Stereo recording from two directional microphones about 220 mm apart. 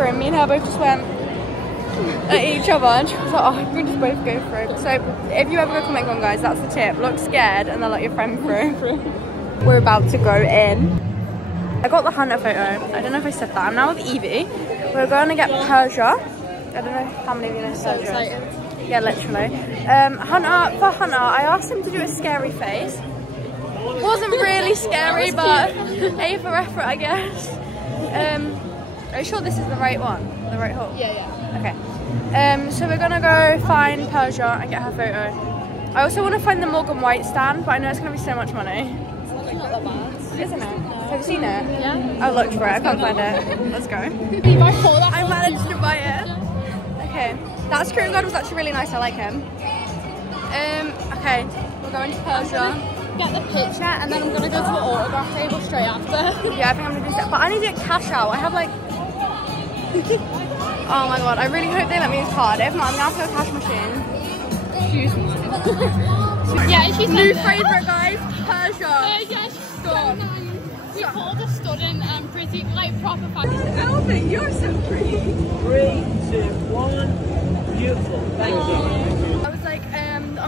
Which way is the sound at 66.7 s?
5° right (ahead or behind).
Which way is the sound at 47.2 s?
Centre (ahead or behind).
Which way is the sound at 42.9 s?
45° left (ahead or behind).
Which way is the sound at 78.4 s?
Centre (ahead or behind).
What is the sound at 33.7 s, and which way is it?
Speech, centre (ahead or behind).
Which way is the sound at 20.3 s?
5° left (ahead or behind).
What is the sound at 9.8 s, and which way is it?
A woman's voice, 10° left (ahead or behind).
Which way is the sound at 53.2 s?
25° left (ahead or behind).